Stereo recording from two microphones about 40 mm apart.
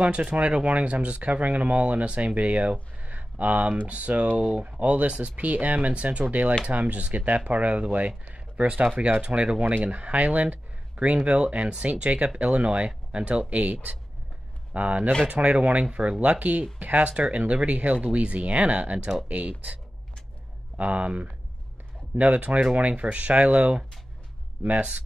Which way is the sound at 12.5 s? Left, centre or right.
Right.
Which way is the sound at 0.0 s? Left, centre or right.
Right.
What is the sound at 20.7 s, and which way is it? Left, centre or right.
Speech, right.